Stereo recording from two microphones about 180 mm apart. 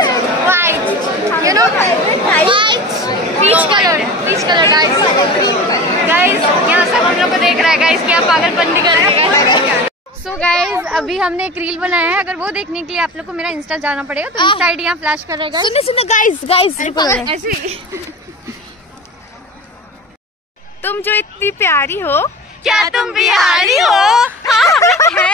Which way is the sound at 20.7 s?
10° left (ahead or behind).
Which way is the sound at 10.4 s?
5° left (ahead or behind).